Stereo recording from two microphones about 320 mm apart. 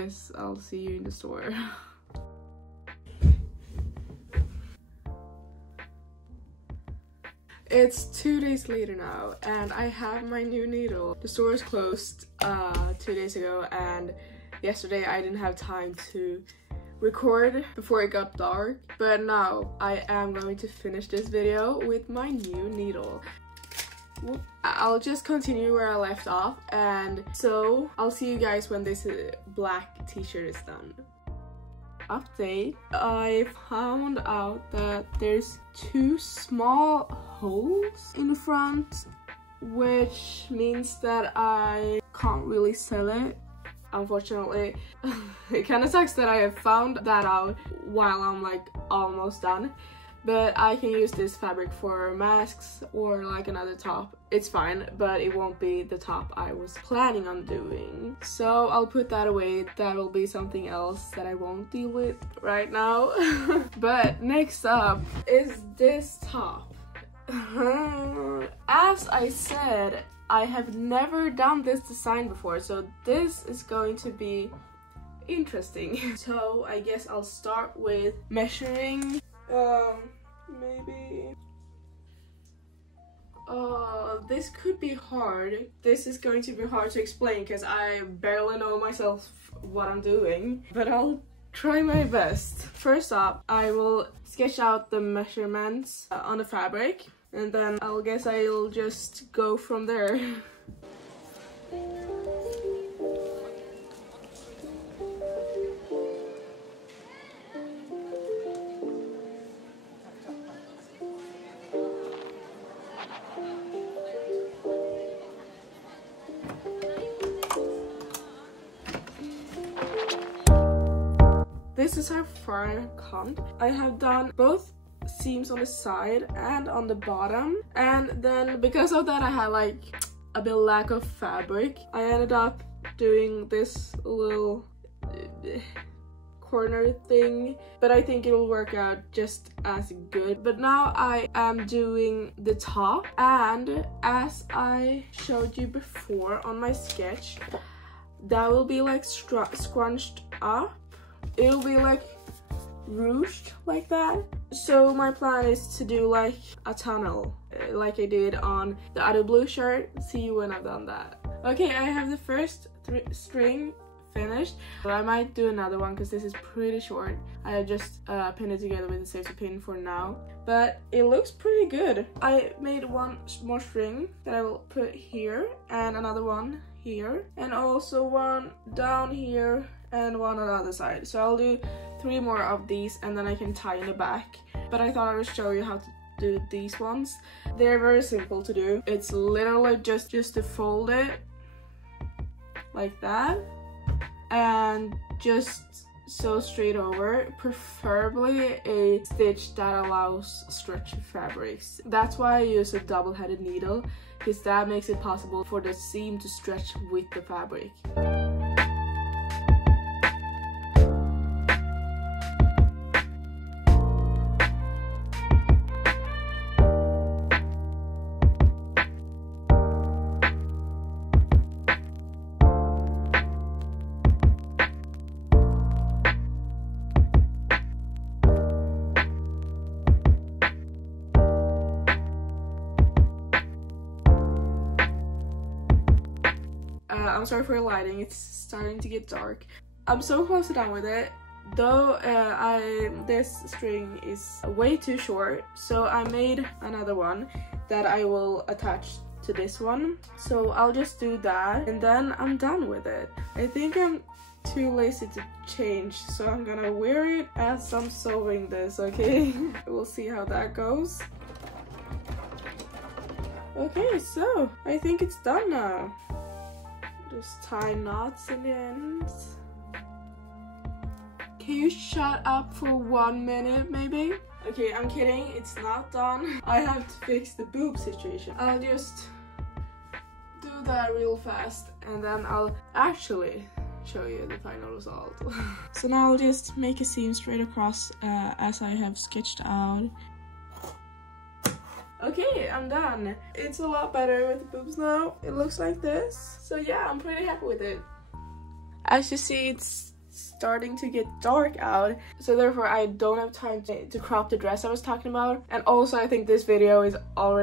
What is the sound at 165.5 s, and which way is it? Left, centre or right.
Speech, centre.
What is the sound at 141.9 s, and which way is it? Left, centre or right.
A woman's voice, centre.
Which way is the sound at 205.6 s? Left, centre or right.
Centre.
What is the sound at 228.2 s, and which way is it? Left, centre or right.
Music, centre.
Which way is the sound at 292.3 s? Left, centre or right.
Right.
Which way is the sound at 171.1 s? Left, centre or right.
Centre.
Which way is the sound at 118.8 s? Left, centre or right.
Centre.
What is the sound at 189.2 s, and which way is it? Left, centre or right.
Speech, centre.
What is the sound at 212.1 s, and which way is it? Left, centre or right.
Music, centre.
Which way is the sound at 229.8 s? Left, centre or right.
Centre.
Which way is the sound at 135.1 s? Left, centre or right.
Centre.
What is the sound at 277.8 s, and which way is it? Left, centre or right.
Speech, centre.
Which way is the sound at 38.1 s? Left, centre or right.
Centre.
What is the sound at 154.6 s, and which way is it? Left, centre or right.
A woman's voice, centre.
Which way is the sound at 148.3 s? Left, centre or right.
Centre.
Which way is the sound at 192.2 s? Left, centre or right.
Centre.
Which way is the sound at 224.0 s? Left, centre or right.
Centre.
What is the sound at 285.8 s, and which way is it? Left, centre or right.
Speech, centre.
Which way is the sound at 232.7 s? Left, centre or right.
Centre.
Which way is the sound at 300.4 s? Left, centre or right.
Centre.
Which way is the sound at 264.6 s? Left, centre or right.
Centre.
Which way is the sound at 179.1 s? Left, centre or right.
Centre.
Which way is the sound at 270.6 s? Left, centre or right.
Centre.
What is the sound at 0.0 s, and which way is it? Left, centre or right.
Speech, centre.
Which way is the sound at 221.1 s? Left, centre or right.
Centre.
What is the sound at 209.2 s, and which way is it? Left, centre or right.
Music, centre.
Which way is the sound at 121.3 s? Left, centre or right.
Centre.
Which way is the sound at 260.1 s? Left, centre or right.
Centre.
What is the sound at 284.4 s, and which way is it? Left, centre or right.
Speech, centre.